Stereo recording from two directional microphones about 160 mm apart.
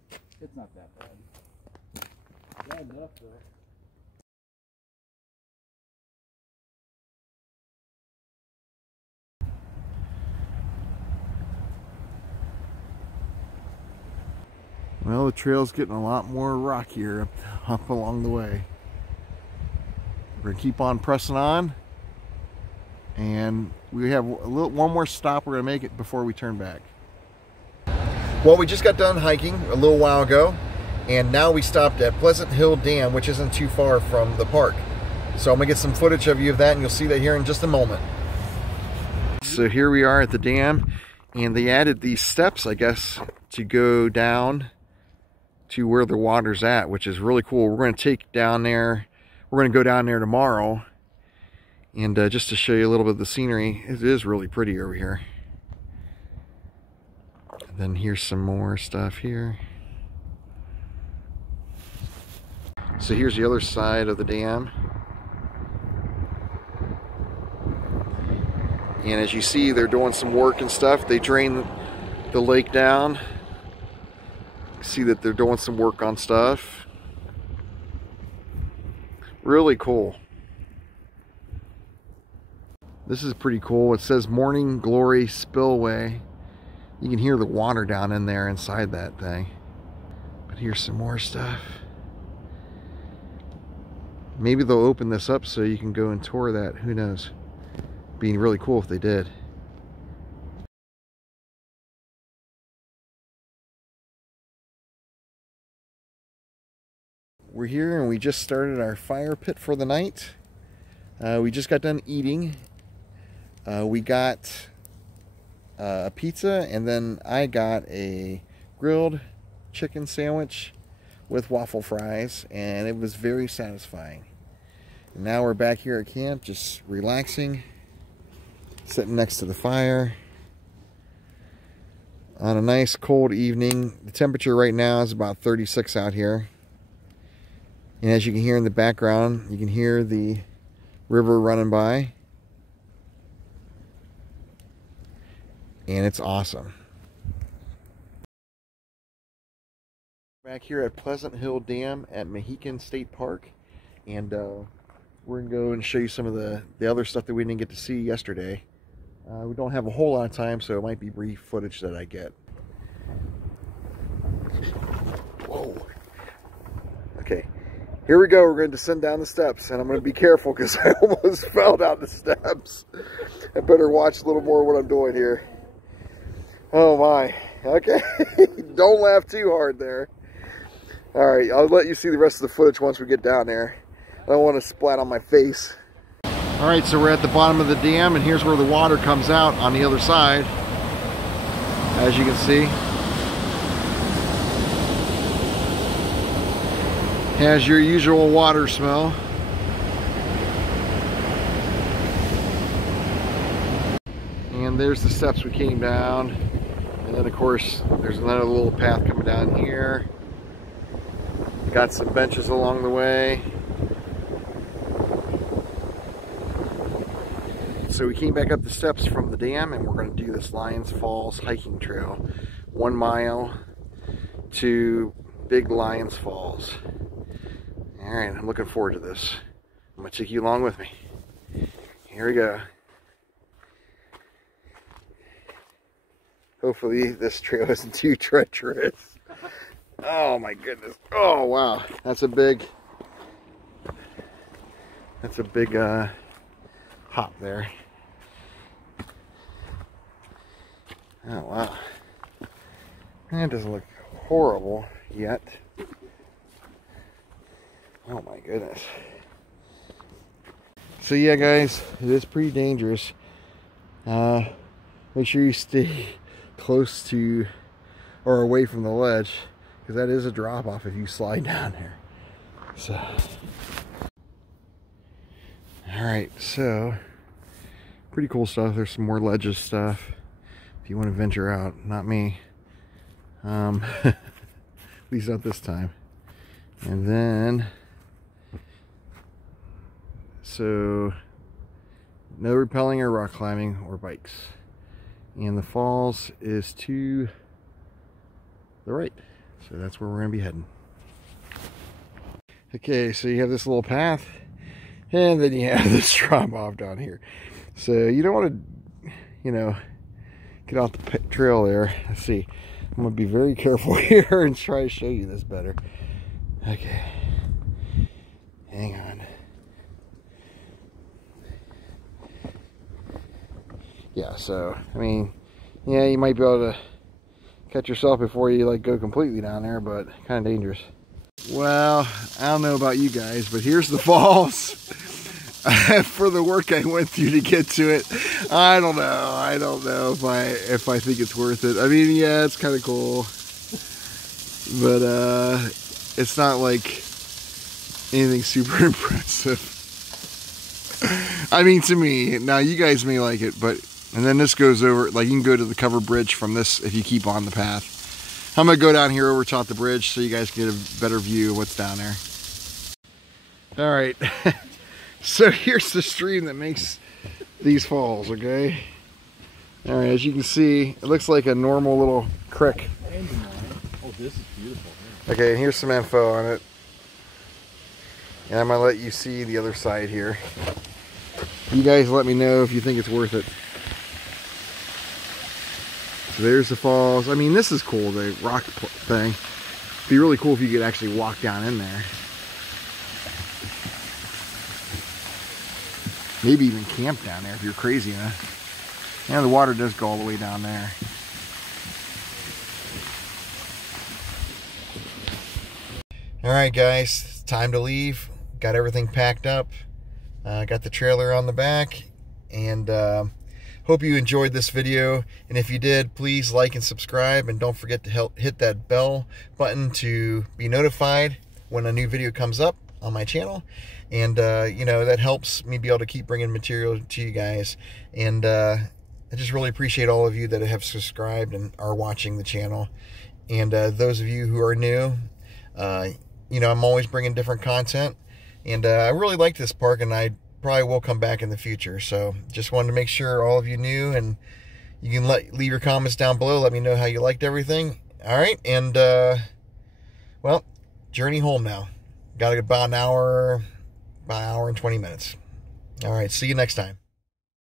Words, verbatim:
It's not that bad. Bad enough though. Well, the trail's getting a lot more rockier up, up along the way. We're gonna keep on pressing on, and we have a little one more stop we're gonna make it before we turn back. Well, we just got done hiking a little while ago, and now we stopped at Pleasant Hill Dam, which isn't too far from the park. So I'm gonna get some footage of you of that, and you'll see that here in just a moment. So here we are at the dam, and they added these steps, I guess, to go down to where the water's at, which is really cool. We're going to take down there, we're going to go down there tomorrow, and uh, just to show you a little bit of the scenery. It is really pretty over here. And then here's some more stuff here. So here's the other side of the dam, and as you see, they're doing some work and stuff. They drain the lake down. See that they're doing some work on stuff. Really cool. This is pretty cool. It says Morning Glory Spillway. You can hear the water down in there inside that thing. But here's some more stuff. Maybe they'll open this up so you can go and tour that. Who knows? Being really cool if they did. We're here and we just started our fire pit for the night. Uh, we just got done eating. Uh, we got uh, a pizza, and then I got a grilled chicken sandwich with waffle fries, and it was very satisfying. And now we're back here at camp, just relaxing, sitting next to the fire on a nice cold evening. The temperature right now is about thirty-six out here. And as you can hear in the background, you can hear the river running by. And it's awesome. Back here at Pleasant Hill Dam at Mohican State Park. And uh, we're going to go and show you some of the, the other stuff that we didn't get to see yesterday. Uh, we don't have a whole lot of time, so it might be brief footage that I get. Whoa. Okay. Here we go. We're going to descend down the steps, and I'm going to be careful because I almost fell down the steps. I better watch a little more what I'm doing here. Oh my. Okay. Don't laugh too hard there. All right. I'll let you see the rest of the footage once we get down there. I don't want to splat on my face. All right. So we're at the bottom of the dam, and here's where the water comes out on the other side, as you can see. Has your usual water smell. And there's the steps we came down. And then of course there's another little path coming down here. Got some benches along the way. So we came back up the steps from the dam, and we're going to do this Lions Falls hiking trail. One mile to Big Lions Falls. Alright, I'm looking forward to this. I'm going to take you along with me. Here we go. Hopefully this trail isn't too treacherous. Oh my goodness. Oh wow. That's a big, that's a big uh, hop there. Oh wow. That doesn't look horrible yet. Oh my goodness. So yeah guys, it is pretty dangerous. Uh, make sure you stay close to or away from the ledge, because that is a drop off if you slide down there. So alright, so pretty cool stuff. There's some more ledges stuff if you want to venture out. Not me. Um, at least not this time. And then, so no rappelling or rock climbing or bikes. And the falls is to the right. So that's where we're going to be heading. Okay, so you have this little path, and then you have this drop off down here. So you don't want to, you know, get off the trail there. Let's see. I'm going to be very careful here and try to show you this better. Okay. Hang on. Yeah, so, I mean, yeah, you might be able to catch yourself before you, like, go completely down there, but kind of dangerous. Well, I don't know about you guys, but here's the falls. For the work I went through to get to it, I don't know. I don't know if I if I think it's worth it. I mean, yeah, it's kind of cool, but uh, it's not like anything super impressive. I mean, to me, now you guys may like it, but and then this goes over. Like you can go to the covered bridge from this if you keep on the path. I'm gonna go down here over top the bridge so you guys can get a better view of what's down there. All right. So here's the stream that makes these falls, okay? All right, as you can see, it looks like a normal little creek. Oh, this is beautiful. Okay, and here's some info on it. And I'm gonna let you see the other side here. You guys let me know if you think it's worth it. So there's the falls. I mean, this is cool, the rock thing. It'd be really cool if you could actually walk down in there. Maybe even camp down there if you're crazy enough. Yeah, the water does go all the way down there. Alright guys, it's time to leave. Got everything packed up. Uh, got the trailer on the back. And uh, hope you enjoyed this video. And if you did, please like and subscribe. And don't forget to help hit that bell button to be notified when a new video comes up on my channel. And uh, you know, that helps me be able to keep bringing material to you guys. And uh, I just really appreciate all of you that have subscribed and are watching the channel. And uh, those of you who are new, uh, you know, I'm always bringing different content. And uh, I really like this park, and I probably will come back in the future. So just wanted to make sure all of you knew, and you can let leave your comments down below. Let me know how you liked everything. All right, and uh, well, journey home now. Got about an hour, about an hour and twenty minutes. All right, see you next time.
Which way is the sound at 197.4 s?
5° left (ahead or behind).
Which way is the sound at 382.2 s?
20° left (ahead or behind).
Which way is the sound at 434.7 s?
Centre (ahead or behind).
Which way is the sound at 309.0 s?
10° left (ahead or behind).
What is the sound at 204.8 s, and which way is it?
Speech, centre (ahead or behind).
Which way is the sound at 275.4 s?
5° left (ahead or behind).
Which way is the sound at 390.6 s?
15° left (ahead or behind).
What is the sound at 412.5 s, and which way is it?
Speech, 5° left (ahead or behind).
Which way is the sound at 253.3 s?
15° left (ahead or behind).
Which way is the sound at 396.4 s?
20° left (ahead or behind).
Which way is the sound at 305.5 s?
5° left (ahead or behind).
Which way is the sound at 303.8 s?
5° left (ahead or behind).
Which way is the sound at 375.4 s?
5° left (ahead or behind).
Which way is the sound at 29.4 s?
20° right (ahead or behind).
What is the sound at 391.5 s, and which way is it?
Speech, centre (ahead or behind).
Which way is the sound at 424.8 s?
5° left (ahead or behind).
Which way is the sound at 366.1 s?
5° right (ahead or behind).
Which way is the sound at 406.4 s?
Centre (ahead or behind).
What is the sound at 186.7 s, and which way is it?
Speech, centre (ahead or behind).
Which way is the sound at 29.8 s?
Centre (ahead or behind).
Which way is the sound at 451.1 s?
Centre (ahead or behind).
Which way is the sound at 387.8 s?
Centre (ahead or behind).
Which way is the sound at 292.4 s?
5° left (ahead or behind).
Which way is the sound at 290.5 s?
5° left (ahead or behind).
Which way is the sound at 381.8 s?
Centre (ahead or behind).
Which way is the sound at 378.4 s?
Centre (ahead or behind).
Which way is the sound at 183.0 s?
20° left (ahead or behind).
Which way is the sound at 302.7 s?
5° left (ahead or behind).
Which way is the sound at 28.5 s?
Centre (ahead or behind).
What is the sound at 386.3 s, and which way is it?
Speech, 15° left (ahead or behind).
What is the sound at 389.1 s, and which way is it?
Speech, 20° left (ahead or behind).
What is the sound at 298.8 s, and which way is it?
Speech, 5° left (ahead or behind).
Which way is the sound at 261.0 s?
10° left (ahead or behind).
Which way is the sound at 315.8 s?
55° left (ahead or behind).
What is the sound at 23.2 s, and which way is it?
Speech, 5° right (ahead or behind).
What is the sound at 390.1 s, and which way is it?
Speech, centre (ahead or behind).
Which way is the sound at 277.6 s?
5° left (ahead or behind).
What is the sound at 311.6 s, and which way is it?
Speech, 35° left (ahead or behind).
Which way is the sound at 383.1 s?
5° left (ahead or behind).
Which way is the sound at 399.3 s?
Centre (ahead or behind).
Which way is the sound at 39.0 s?
Centre (ahead or behind).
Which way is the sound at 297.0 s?
5° right (ahead or behind).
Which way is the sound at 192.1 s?
Centre (ahead or behind).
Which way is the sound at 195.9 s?
35° right (ahead or behind).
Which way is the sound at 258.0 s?
10° left (ahead or behind).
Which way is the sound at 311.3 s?
20° left (ahead or behind).